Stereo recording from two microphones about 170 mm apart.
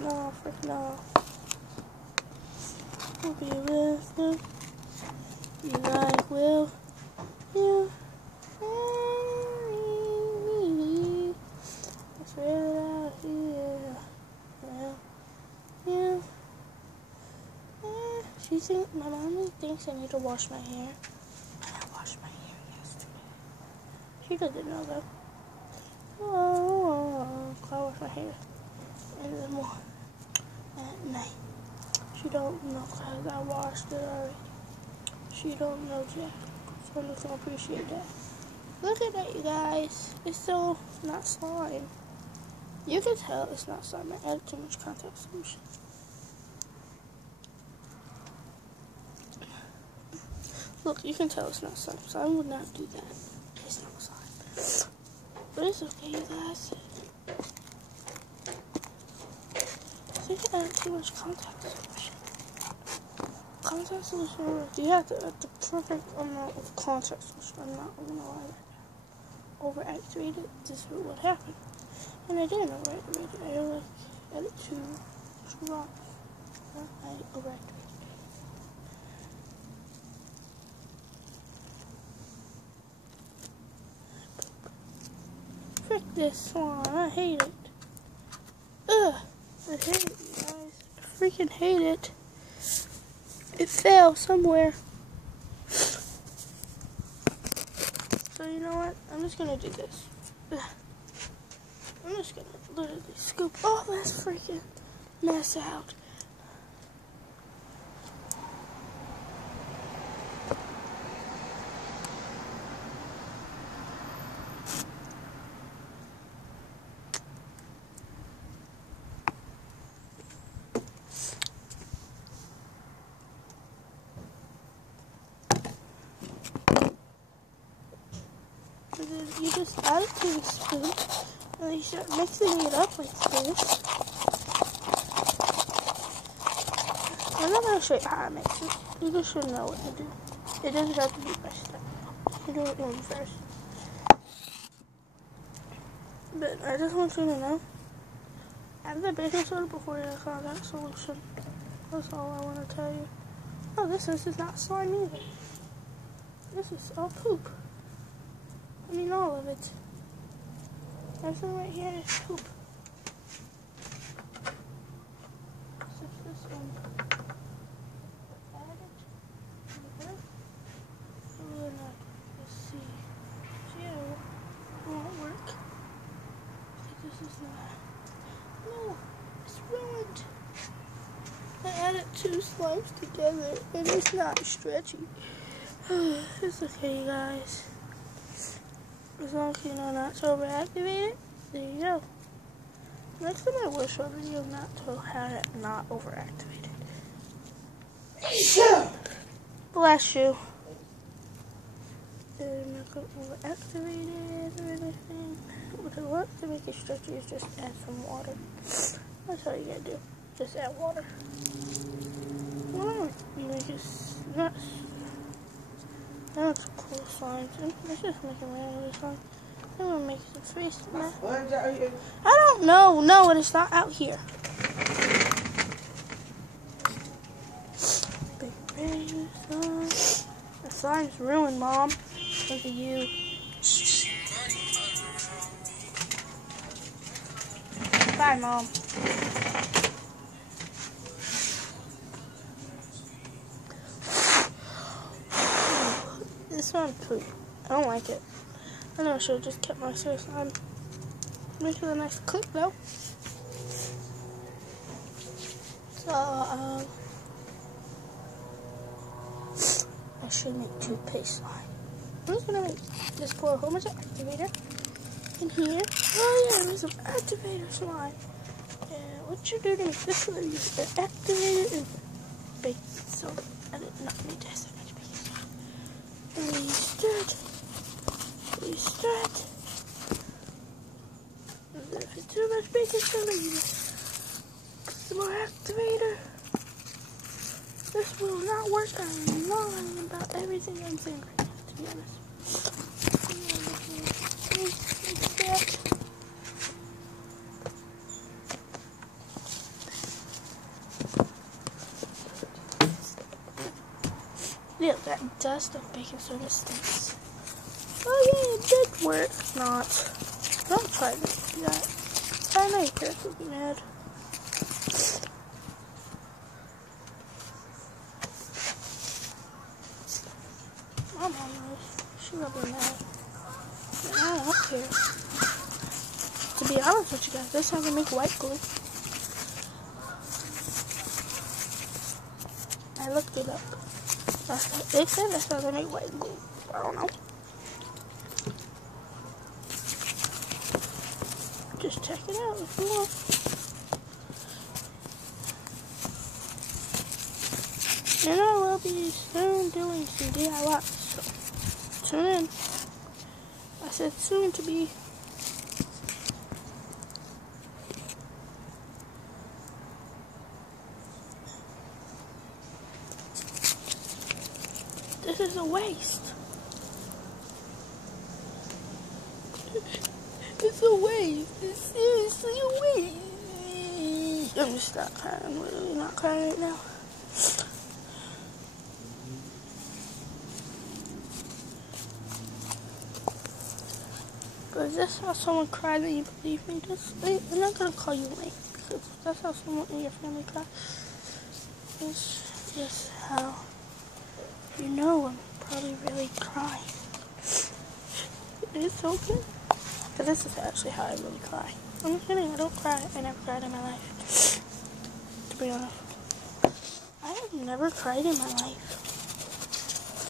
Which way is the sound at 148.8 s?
10° right (ahead or behind).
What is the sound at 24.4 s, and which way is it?
Speech, 20° right (ahead or behind).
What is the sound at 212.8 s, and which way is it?
Speech, 15° right (ahead or behind).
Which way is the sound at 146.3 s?
15° right (ahead or behind).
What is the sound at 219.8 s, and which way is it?
Speech, 30° right (ahead or behind).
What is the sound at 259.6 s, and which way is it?
Speech, 15° right (ahead or behind).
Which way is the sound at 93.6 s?
Centre (ahead or behind).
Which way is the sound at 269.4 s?
10° right (ahead or behind).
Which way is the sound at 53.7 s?
25° right (ahead or behind).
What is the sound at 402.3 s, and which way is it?
Speech, 5° left (ahead or behind).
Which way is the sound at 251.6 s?
30° right (ahead or behind).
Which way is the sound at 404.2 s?
Centre (ahead or behind).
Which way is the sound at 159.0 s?
15° right (ahead or behind).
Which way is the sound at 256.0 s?
20° right (ahead or behind).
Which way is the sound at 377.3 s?
15° left (ahead or behind).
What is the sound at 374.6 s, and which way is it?
Speech, 15° left (ahead or behind).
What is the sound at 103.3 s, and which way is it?
Speech, 15° right (ahead or behind).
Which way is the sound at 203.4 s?
15° right (ahead or behind).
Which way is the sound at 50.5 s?
25° right (ahead or behind).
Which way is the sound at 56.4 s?
25° right (ahead or behind).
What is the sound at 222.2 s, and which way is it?
Speech, 30° right (ahead or behind).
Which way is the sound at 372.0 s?
10° left (ahead or behind).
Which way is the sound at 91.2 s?
5° left (ahead or behind).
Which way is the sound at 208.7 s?
15° right (ahead or behind).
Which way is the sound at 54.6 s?
15° right (ahead or behind).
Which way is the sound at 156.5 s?
15° right (ahead or behind).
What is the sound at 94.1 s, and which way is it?
Speech, 20° left (ahead or behind).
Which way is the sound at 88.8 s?
25° right (ahead or behind).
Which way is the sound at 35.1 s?
25° right (ahead or behind).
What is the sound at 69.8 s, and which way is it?
Speech, 25° right (ahead or behind).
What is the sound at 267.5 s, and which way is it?
A woman's voice, 15° right (ahead or behind).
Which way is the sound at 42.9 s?
25° right (ahead or behind).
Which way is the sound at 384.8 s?
10° left (ahead or behind).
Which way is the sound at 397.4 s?
5° right (ahead or behind).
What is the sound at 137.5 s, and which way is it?
Speech, 10° right (ahead or behind).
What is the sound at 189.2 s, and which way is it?
Speech, 15° right (ahead or behind).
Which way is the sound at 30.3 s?
20° right (ahead or behind).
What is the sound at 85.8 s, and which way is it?
Speech, 25° right (ahead or behind).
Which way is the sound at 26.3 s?
20° right (ahead or behind).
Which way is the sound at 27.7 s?
20° right (ahead or behind).